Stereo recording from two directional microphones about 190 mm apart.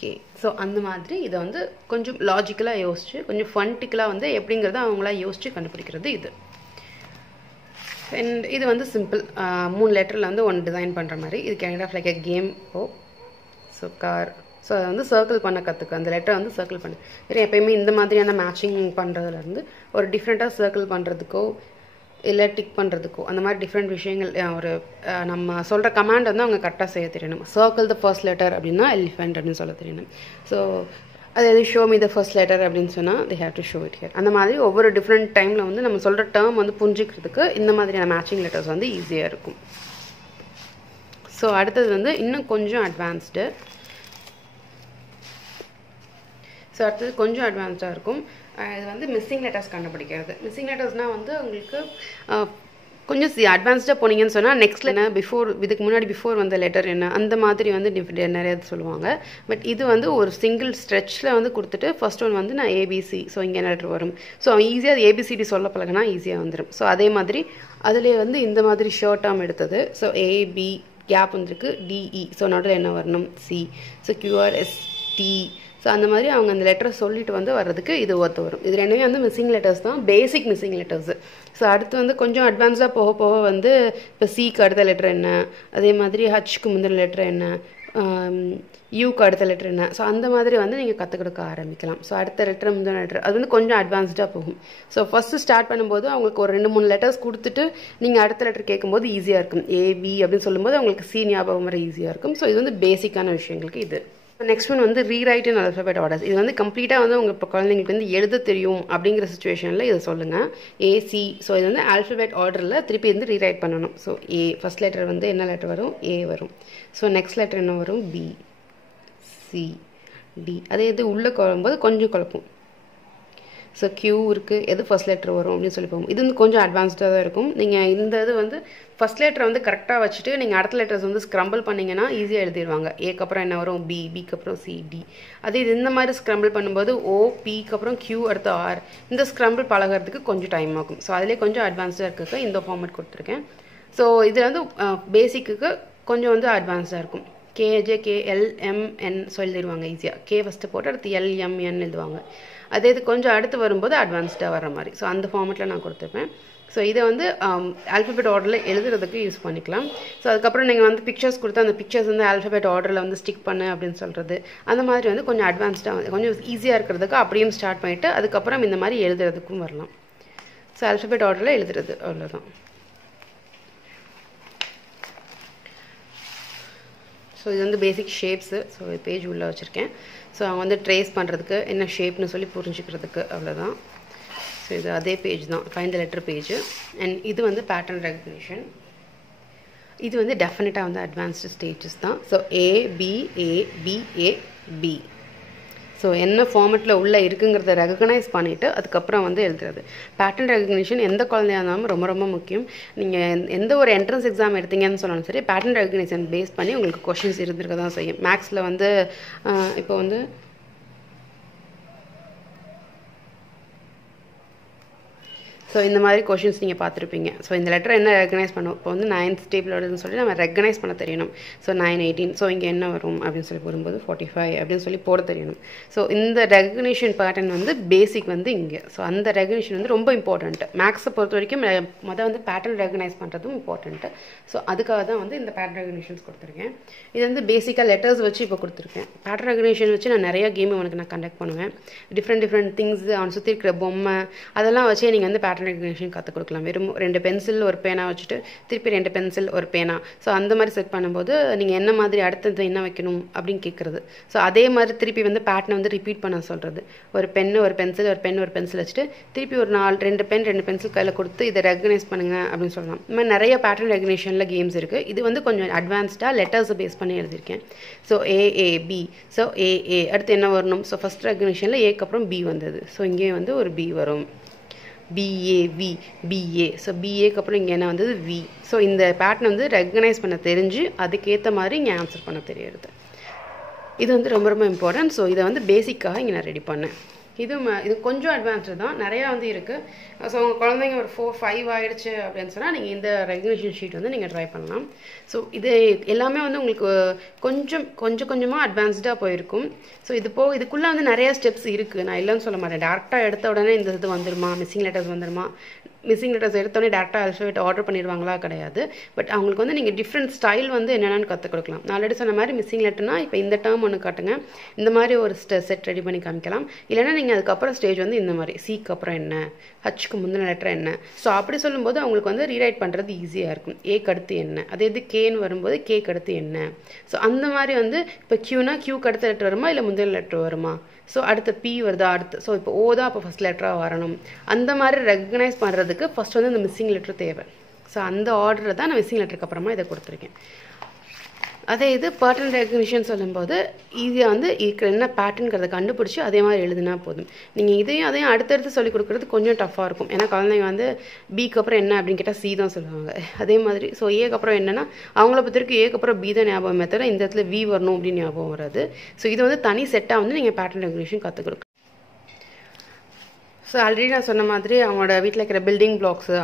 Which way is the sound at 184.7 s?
Centre (ahead or behind).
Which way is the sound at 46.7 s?
Centre (ahead or behind).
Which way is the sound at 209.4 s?
25° left (ahead or behind).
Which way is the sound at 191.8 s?
20° left (ahead or behind).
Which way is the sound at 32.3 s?
30° left (ahead or behind).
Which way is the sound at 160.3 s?
5° left (ahead or behind).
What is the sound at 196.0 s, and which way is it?
A woman's voice, 30° left (ahead or behind).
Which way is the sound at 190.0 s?
Centre (ahead or behind).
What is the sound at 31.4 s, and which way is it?
Speech, 10° left (ahead or behind).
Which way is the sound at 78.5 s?
25° left (ahead or behind).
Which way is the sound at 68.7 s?
15° left (ahead or behind).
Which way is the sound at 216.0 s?
5° left (ahead or behind).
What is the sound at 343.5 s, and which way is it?
A woman's voice, centre (ahead or behind).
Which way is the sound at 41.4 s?
Centre (ahead or behind).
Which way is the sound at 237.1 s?
15° left (ahead or behind).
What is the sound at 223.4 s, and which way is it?
A woman's voice, 25° left (ahead or behind).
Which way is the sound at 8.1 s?
5° right (ahead or behind).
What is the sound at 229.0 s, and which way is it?
A woman's voice, centre (ahead or behind).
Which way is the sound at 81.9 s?
30° left (ahead or behind).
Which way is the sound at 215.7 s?
20° left (ahead or behind).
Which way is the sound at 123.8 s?
30° left (ahead or behind).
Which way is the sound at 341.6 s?
Centre (ahead or behind).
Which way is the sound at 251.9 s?
Centre (ahead or behind).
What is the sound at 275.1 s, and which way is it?
A woman's voice, centre (ahead or behind).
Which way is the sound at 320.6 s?
Centre (ahead or behind).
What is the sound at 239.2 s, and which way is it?
A woman's voice, centre (ahead or behind).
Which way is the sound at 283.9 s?
5° left (ahead or behind).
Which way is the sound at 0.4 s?
5° left (ahead or behind).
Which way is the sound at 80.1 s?
10° left (ahead or behind).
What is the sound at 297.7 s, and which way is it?
A woman's voice, centre (ahead or behind).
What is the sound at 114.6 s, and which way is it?
A woman's voice, 30° left (ahead or behind).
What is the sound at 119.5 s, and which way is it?
A woman's voice, 30° left (ahead or behind).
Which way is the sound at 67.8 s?
20° left (ahead or behind).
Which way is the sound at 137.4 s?
Centre (ahead or behind).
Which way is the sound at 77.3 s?
5° left (ahead or behind).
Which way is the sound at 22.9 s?
20° left (ahead or behind).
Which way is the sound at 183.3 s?
Centre (ahead or behind).